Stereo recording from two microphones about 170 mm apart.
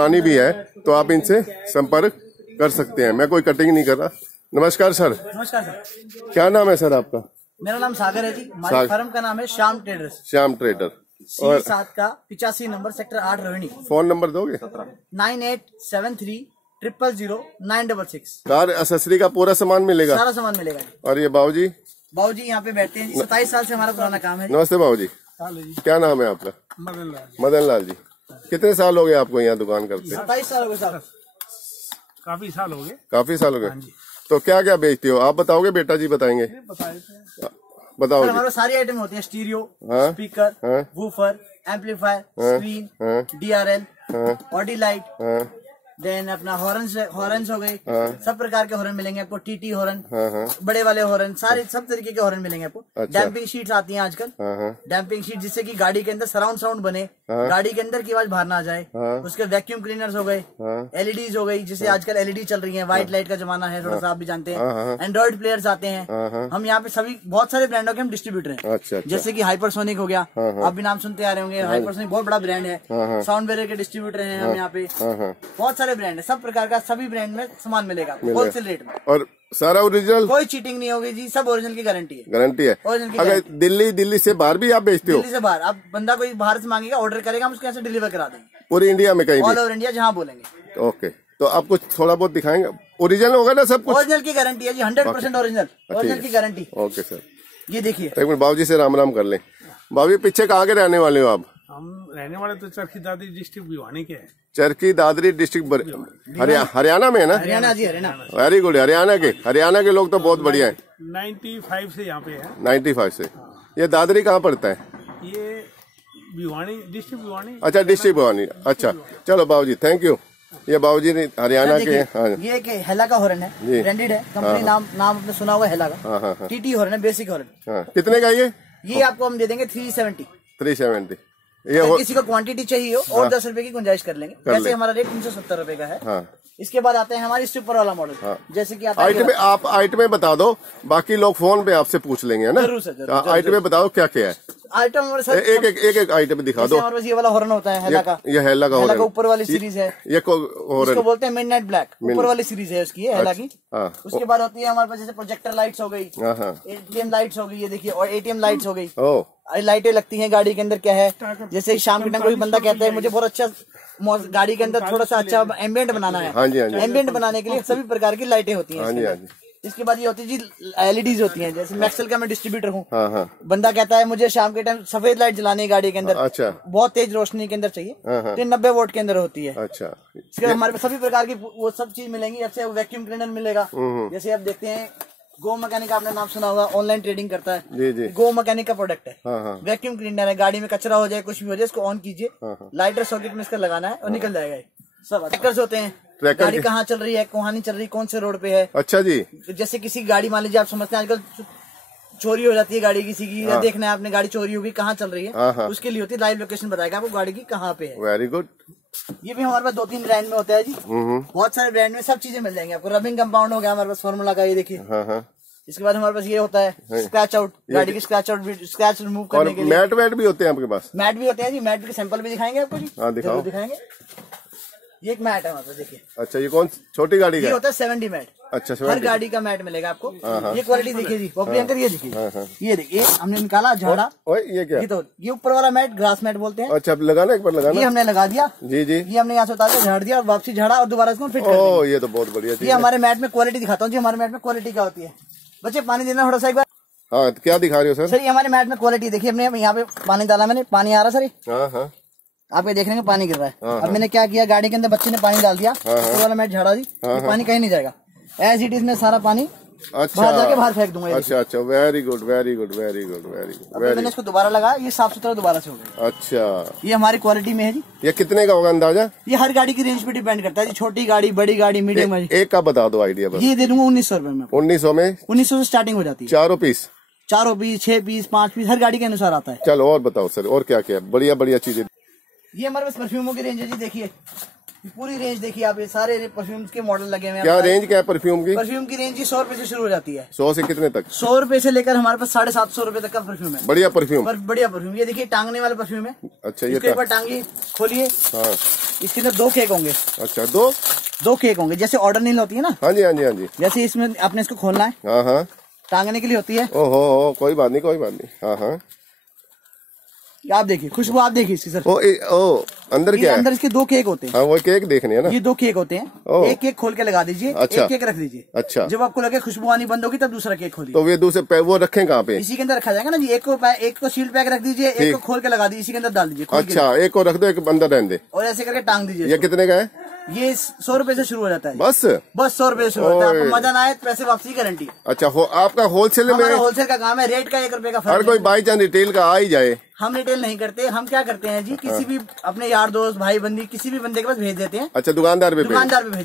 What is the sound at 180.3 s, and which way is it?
Speech, 20° right (ahead or behind).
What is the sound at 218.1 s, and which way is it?
Speech, 15° right (ahead or behind).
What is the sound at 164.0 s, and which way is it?
Speech, 10° right (ahead or behind).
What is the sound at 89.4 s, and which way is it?
Speech, 5° right (ahead or behind).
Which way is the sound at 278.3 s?
45° right (ahead or behind).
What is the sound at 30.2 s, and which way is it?
Speech, 35° left (ahead or behind).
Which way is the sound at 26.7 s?
20° left (ahead or behind).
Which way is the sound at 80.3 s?
10° right (ahead or behind).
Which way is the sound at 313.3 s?
20° right (ahead or behind).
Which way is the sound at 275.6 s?
45° right (ahead or behind).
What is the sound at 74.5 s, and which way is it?
Speech, 15° left (ahead or behind).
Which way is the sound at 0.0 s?
Centre (ahead or behind).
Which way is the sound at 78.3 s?
20° left (ahead or behind).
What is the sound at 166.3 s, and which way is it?
A man's voice, 10° left (ahead or behind).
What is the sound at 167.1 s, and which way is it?
Speech, 15° right (ahead or behind).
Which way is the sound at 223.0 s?
5° left (ahead or behind).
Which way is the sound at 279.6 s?
5° left (ahead or behind).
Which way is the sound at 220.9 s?
15° right (ahead or behind).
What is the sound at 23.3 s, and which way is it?
Speech, 50° left (ahead or behind).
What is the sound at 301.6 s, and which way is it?
Speech, 25° right (ahead or behind).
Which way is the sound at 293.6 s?
5° left (ahead or behind).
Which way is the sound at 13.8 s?
Centre (ahead or behind).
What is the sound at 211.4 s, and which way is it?
Speech, 35° left (ahead or behind).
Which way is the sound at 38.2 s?
15° left (ahead or behind).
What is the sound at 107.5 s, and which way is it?
Speech, 70° left (ahead or behind).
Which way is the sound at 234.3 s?
10° left (ahead or behind).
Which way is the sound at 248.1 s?
20° right (ahead or behind).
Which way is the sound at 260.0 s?
Centre (ahead or behind).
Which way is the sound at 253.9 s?
40° right (ahead or behind).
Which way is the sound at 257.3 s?
45° right (ahead or behind).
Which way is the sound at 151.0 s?
20° right (ahead or behind).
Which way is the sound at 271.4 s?
50° right (ahead or behind).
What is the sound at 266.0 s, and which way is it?
Speech, 10° left (ahead or behind).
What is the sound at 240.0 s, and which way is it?
Speech, 30° right (ahead or behind).